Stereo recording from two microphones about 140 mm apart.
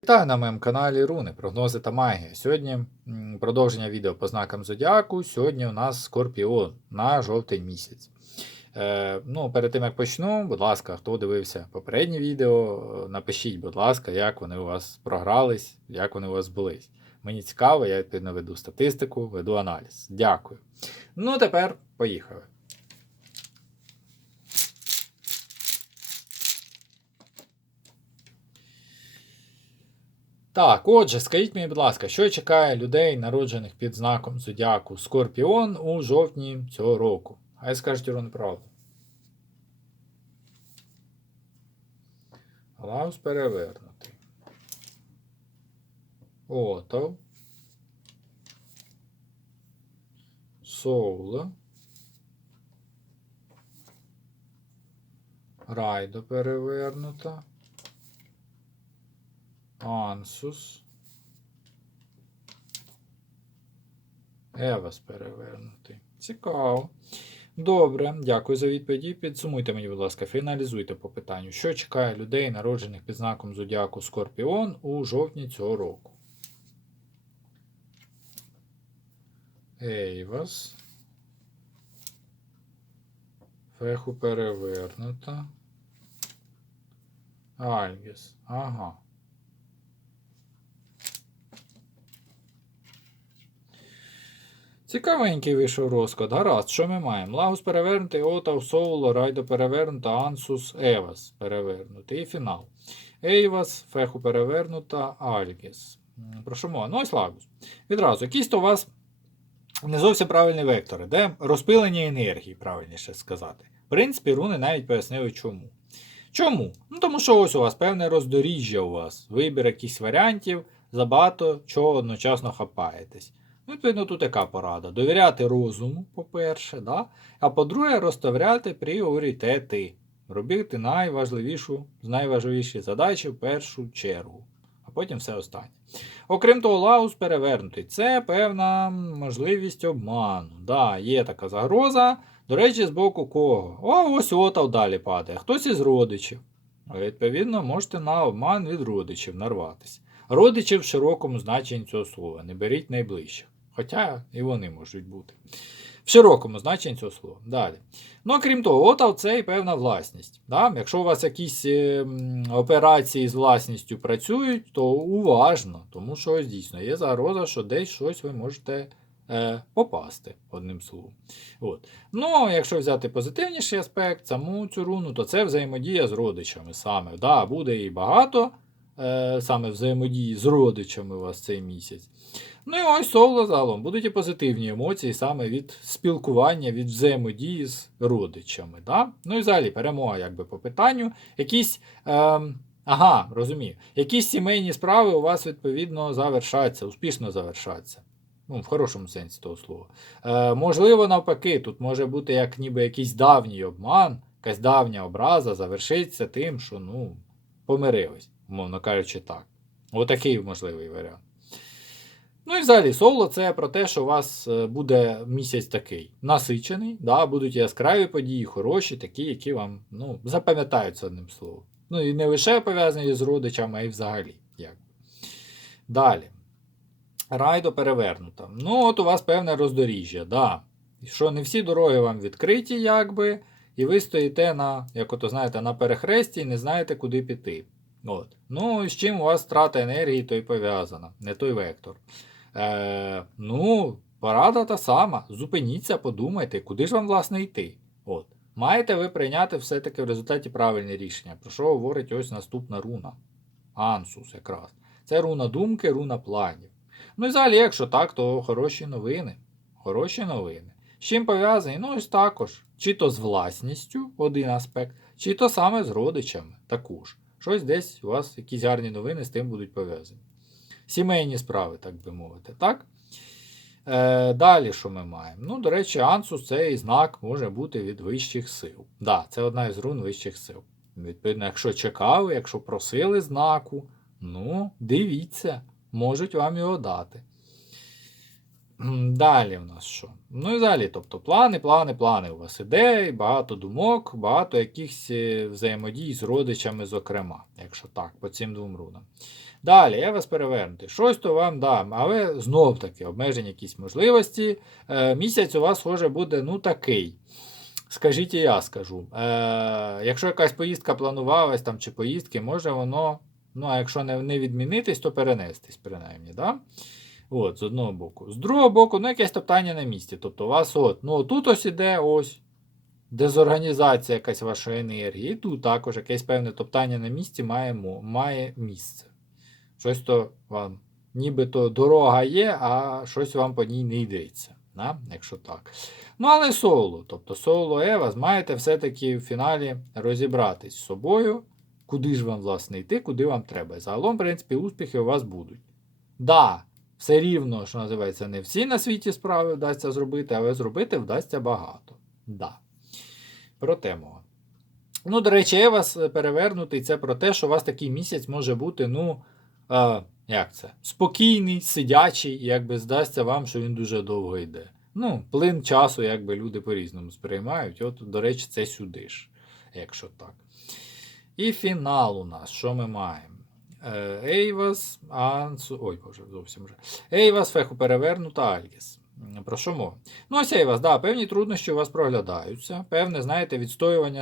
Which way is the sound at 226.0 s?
40° right (ahead or behind).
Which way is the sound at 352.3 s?
40° right (ahead or behind).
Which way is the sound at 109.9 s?
50° right (ahead or behind).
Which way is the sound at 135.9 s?
45° right (ahead or behind).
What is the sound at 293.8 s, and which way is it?
Speech, 40° right (ahead or behind).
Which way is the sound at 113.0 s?
45° right (ahead or behind).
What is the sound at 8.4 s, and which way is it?
Speech, 35° right (ahead or behind).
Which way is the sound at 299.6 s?
40° right (ahead or behind).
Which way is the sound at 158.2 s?
45° right (ahead or behind).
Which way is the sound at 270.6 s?
40° right (ahead or behind).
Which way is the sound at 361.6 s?
35° right (ahead or behind).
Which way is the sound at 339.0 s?
35° right (ahead or behind).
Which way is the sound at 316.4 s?
40° right (ahead or behind).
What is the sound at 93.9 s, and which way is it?
Speech, 45° right (ahead or behind).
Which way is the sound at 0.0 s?
30° right (ahead or behind).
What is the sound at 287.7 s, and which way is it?
Snake, 35° right (ahead or behind).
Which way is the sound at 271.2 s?
35° right (ahead or behind).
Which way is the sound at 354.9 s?
35° right (ahead or behind).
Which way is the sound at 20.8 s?
20° right (ahead or behind).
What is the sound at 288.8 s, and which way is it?
Speech, 40° right (ahead or behind).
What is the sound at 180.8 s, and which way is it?
Speech, 40° right (ahead or behind).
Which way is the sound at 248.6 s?
35° right (ahead or behind).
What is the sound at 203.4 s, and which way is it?
Speech, 35° right (ahead or behind).